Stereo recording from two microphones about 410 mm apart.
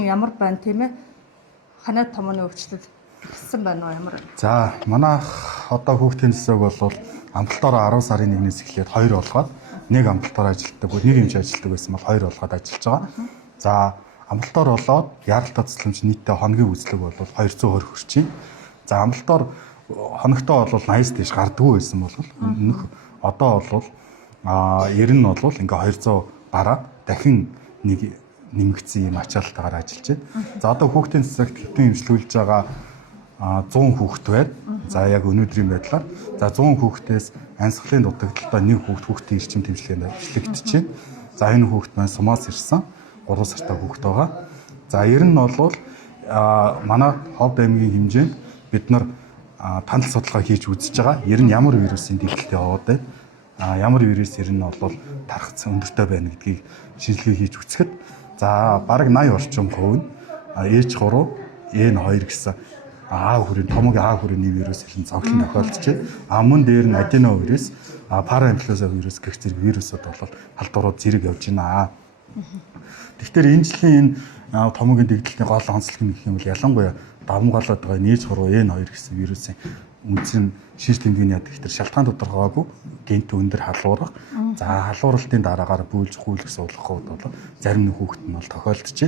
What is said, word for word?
Ямар байна тийм ээ? Ханаа томооны өвчлөл ихсэн байна уу ямар? За, манай одоо хүүхдийн цэцэг бол амталтаараа арван сарын нэгнээс эхлээд хоёр болгоод нэг амталтаар ажилладаг, нэг хэмжээ ажилладаг байсан бол хоёр болгоод ажиллаж байгаа. За, амталтаар болоод яаралтай тусламж нийтдээ хоногийн үзлэг бол хоёр зуун хорь хүрч байна. За, амталтаар хоногтой бол наяз дэш гардггүй байсан бол өмнөх одоо бол а ер нь бол ингээ хоёр зуун гараад дахин нэг нэмэгдсэн юм ачаалтайгаар ажиллаж байна. За одоо хүүхдийн цэцэгт хэвтэн имжлүүлж байгаа зуун хүүхэд байна. За яг өнөөдрийн байдлаар за зуун хүүхдээс ансгалын дутагдaltaа нэг хүүхэд хүүхдийн эрчим тэмцлэгэнд ажиллагдаж байна. За энэ хүүхэд маань Сумаас ирсэн гурван сартай хүүхэд байгаа. За ер нь бол манай Ховд аймгийн хэмжээнд бид нар танил судалгаа хийж үзэж байгаа. Ер нь ямар вирусын дэлгэлтэй яваад байна. А ямар вирус ер нь бол тархац өндөртэй байна гэдгийг шинжилгээ хийж үзэхэд за бараг наяд орчим хувь нь Эйч три, Эн two гэсэн А хүрээний томоогийн А хүрээний вирус хэлэн зовлон тохиолдчихэ. А мөн дээр нь аденовирус, параинфлюенза вирус гэх зэрэг вирусууд бол халдварууд зэрэг явж байна. Тэгэхээр энэ жилийн энэ томоогийн дэгдэлтийн гол онцлог нь гэх юм бол ялангуяа давмгаалаад байгаа Эйч три, Эн two гэсэн вирусын үндсэн шир тэмдгийн яд гэхдээ шалтгаан тодорхойгүй гэнт өндөр халуурах. За халууралтын дараагаар бүүлж хүүлэх суулгах хувьд бол зарим нэг хүүхэд нь бол тохиолдож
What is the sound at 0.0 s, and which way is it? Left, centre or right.
A woman's voice, left.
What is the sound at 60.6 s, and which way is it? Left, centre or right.
A man's voice, right.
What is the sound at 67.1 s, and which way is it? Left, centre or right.
Speech, right.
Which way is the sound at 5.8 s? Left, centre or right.
Right.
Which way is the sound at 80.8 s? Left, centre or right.
Right.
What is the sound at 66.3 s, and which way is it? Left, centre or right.
A man's voice, right.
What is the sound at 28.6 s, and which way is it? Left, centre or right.
A man's voice, right.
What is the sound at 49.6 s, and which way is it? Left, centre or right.
A man's voice, right.